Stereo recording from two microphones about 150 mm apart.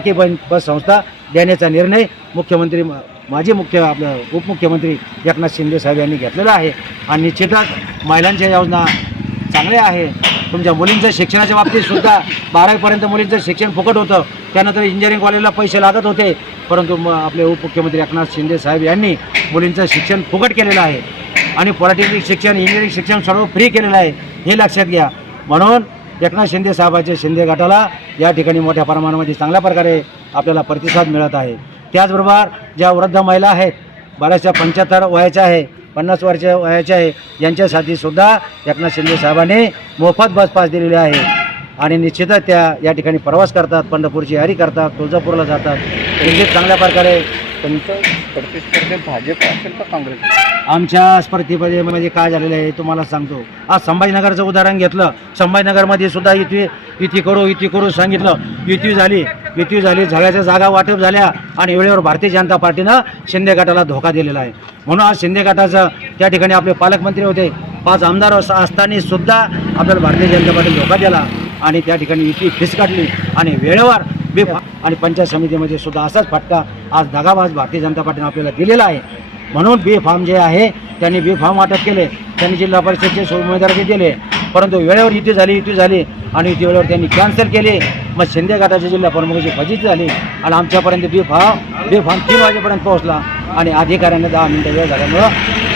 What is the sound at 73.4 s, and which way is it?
A man's voice, 50° right (ahead or behind).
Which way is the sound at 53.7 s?
55° right (ahead or behind).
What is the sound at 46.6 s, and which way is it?
Speech, 40° right (ahead or behind).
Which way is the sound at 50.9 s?
45° right (ahead or behind).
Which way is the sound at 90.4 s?
40° right (ahead or behind).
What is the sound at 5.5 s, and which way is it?
A man's voice, 60° right (ahead or behind).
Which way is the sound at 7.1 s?
50° right (ahead or behind).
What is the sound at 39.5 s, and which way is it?
A man's voice, 55° right (ahead or behind).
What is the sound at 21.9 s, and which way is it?
Speech, 50° right (ahead or behind).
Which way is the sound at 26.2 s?
50° right (ahead or behind).